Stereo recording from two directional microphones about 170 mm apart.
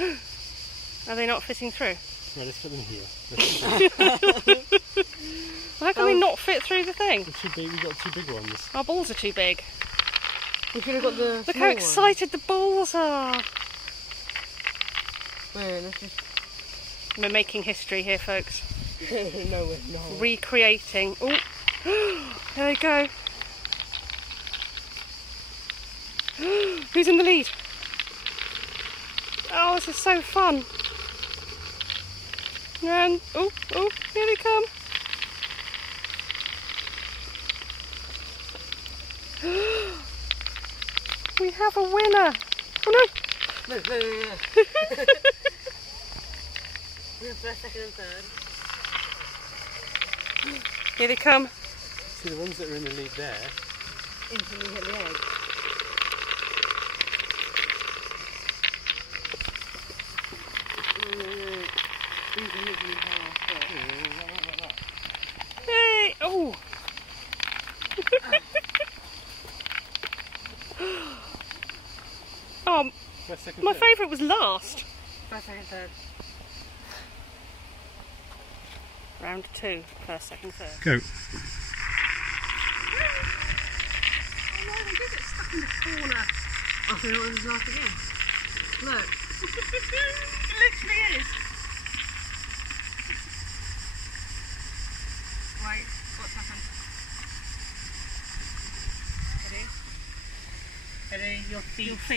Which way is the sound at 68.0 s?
10° left (ahead or behind).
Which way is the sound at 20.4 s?
10° left (ahead or behind).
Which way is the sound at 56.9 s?
75° left (ahead or behind).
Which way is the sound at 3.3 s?
10° left (ahead or behind).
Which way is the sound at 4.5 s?
10° left (ahead or behind).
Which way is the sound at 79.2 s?
15° left (ahead or behind).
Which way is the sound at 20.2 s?
5° left (ahead or behind).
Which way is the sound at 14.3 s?
5° left (ahead or behind).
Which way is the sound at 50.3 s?
90° left.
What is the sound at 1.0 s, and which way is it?
Speech, 10° left (ahead or behind).